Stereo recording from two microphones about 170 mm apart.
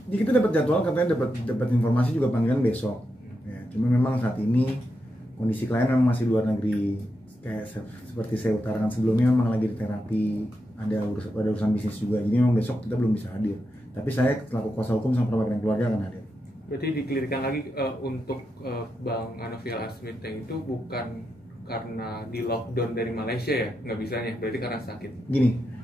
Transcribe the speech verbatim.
Jadi kita dapat jadwal, katanya dapat dapat informasi juga panggilan besok. Ya, cuma memang saat ini kondisi klien memang masih luar negeri. Kayak seperti saya utarakan sebelumnya, memang lagi di terapi, ada urusan ada urusan bisnis juga. Jadi memang besok kita belum bisa hadir. Tapi saya selaku kuasa hukum sama perwakilan keluarga akan hadir. Berarti dikelirkan lagi uh, untuk uh, Bang Anovial Arsmita itu bukan karena di lockdown dari Malaysia ya, nggak bisanya, berarti karena sakit. Gini.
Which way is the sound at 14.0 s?
10° left (ahead or behind).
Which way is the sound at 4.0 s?
10° left (ahead or behind).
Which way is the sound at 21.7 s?
65° left (ahead or behind).